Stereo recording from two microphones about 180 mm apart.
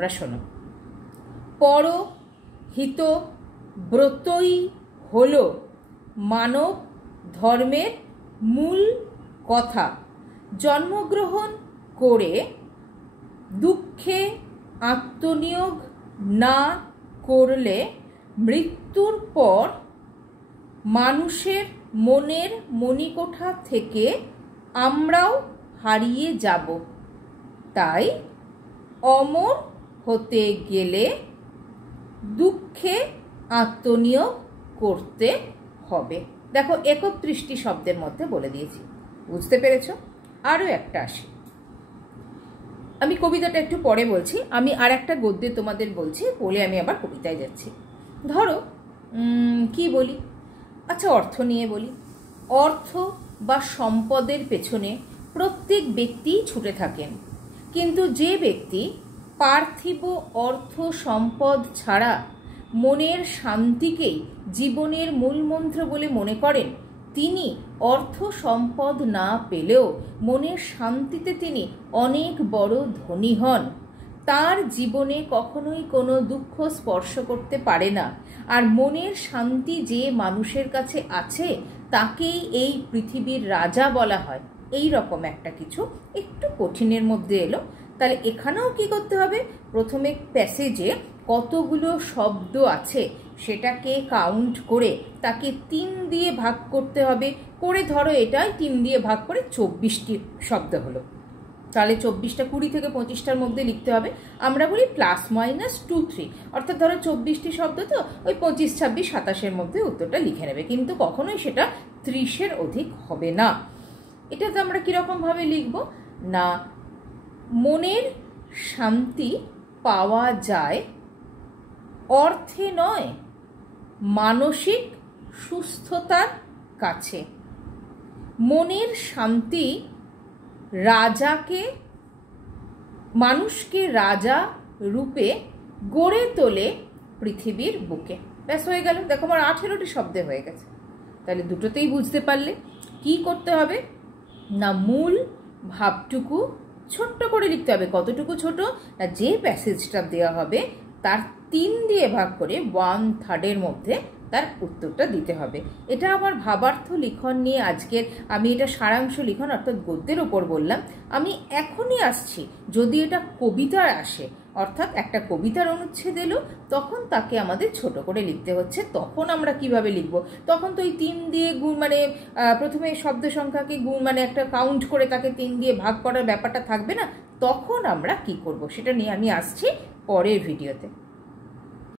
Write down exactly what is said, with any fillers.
শোনো, পরহিত ব্রতই হল মানব ধর্মের মূল কথা। জন্মগ্রহণ করে দুঃখে আত্মনিয়োগ না করলে মৃত্যুর পর মানুষের মনের মণিকোঠা থেকে আমরাও হারিয়ে যাব। তাই অমর হতে গেলে দুঃখে আত্মনিয়োগ করতে হবে। দেখো, একত্রিশটি শব্দের মধ্যে বলে দিয়েছি, বুঝতে পেরেছ? আরও একটা আসি, আমি কবিতাটা একটু পরে বলছি, আমি আর একটা গদ্যে তোমাদের বলছি, বলে আমি আবার কবিতায় যাচ্ছি। ধরো কি বলি, আচ্ছা অর্থ নিয়ে বলি। অর্থ বা সম্পদের পেছনে প্রত্যেক ব্যক্তিই ছুটে থাকেন, কিন্তু যে ব্যক্তি পার্থিব অর্থ সম্পদ ছাড়া মনের শান্তিকেই জীবনের মূলমন্ত্র বলে মনে করেন, তিনি অর্থ সম্পদ না পেলেও মনের শান্তিতে তিনি অনেক বড় ধনী হন। তার জীবনে কখনোই কোনো দুঃখ স্পর্শ করতে পারে না। আর মনের শান্তি যে মানুষের কাছে আছে তাকেই এই পৃথিবীর রাজা বলা হয়। এই রকম একটা কিছু একটু কঠিনের মধ্যে এলো। তাহলে এখানেও কি করতে হবে, প্রথমে প্যাসেজে কতগুলো শব্দ আছে সেটাকে কাউন্ট করে তাকে তিন দিয়ে ভাগ করতে হবে। করে ধরো এটাই তিন দিয়ে ভাগ করে চব্বিশটি শব্দ হলো, তাহলে চব্বিশটা কুড়ি থেকে পঁচিশটার মধ্যে লিখতে হবে। আমরা বলি প্লাস মাইনাস টু থ্রি, অর্থাৎ ধরো চব্বিশটি শব্দ তো ওই পঁচিশ ছাব্বিশ সাতাশের মধ্যে উত্তরটা লিখে নেবে, কিন্তু কখনোই সেটা ত্রিশের অধিক হবে না। এটাতে আমরা কীরকমভাবে লিখব না, মনের শান্তি পাওয়া যায় অর্থে নয়, মানসিক সুস্থতার কাছে। মনের শান্তি রাজাকে মানুষকে রাজা রূপে গড়ে তোলে পৃথিবীর বুকে। ব্যাস হয়ে গেল। দেখো আমার আঠেরোটি শব্দে হয়ে গেছে। তাহলে দুটোতেই বুঝতে পারলে কি করতে হবে না, মূল ভাবটুকু ছোট্ট করে লিখতে হবে। কতটুকু ছোট না, যে প্যাসেজটা দেওয়া হবে তার তিন দিয়ে ভাগ করে ওয়ান থার্ডের মধ্যে তার উত্তরটা দিতে হবে। এটা আমার ভাবার্থ লিখন নিয়ে আজকের আমি এটা সারাংশ লিখন অর্থাৎ গদ্যের ওপর বললাম। আমি এখনই আসছি, যদি এটা কবিতার আসে অর্থাৎ একটা কবিতার অনুচ্ছেদ এলো তখন তাকে আমাদের ছোট করে লিখতে হচ্ছে। তখন আমরা কিভাবে লিখব, তখন তো ওই তিন দিয়ে গুণ মানে প্রথমে শব্দ সংখ্যাকে গুণ মানে একটা কাউন্ট করে তাকে তিন দিয়ে ভাগ করার ব্যাপারটা থাকবে না। তখন আমরা কি করব সেটা নিয়ে আমি আসছি পরের ভিডিওতে।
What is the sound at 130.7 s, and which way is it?
A woman's voice, 10° right (ahead or behind).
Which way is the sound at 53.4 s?
10° right (ahead or behind).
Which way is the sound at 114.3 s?
10° right (ahead or behind).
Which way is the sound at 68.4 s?
15° right (ahead or behind).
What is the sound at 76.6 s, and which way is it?
A woman's voice, centre (ahead or behind).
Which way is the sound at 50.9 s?
5° right (ahead or behind).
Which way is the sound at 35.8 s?
5° right (ahead or behind).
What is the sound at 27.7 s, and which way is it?
A woman's voice, 10° right (ahead or behind).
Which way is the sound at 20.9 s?
10° right (ahead or behind).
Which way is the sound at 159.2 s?
10° right (ahead or behind).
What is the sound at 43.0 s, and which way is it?
A woman's voice, 10° right (ahead or behind).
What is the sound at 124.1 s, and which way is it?
A woman's voice, 10° right (ahead or behind).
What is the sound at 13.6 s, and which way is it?
Speech, 10° right (ahead or behind).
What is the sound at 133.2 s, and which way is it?
A woman's voice, 10° right (ahead or behind).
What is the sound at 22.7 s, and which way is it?
A woman's voice, 10° right (ahead or behind).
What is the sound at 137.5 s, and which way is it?
A woman's voice, 5° right (ahead or behind).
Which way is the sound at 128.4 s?
10° right (ahead or behind).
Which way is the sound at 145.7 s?
10° right (ahead or behind).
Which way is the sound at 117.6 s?
10° right (ahead or behind).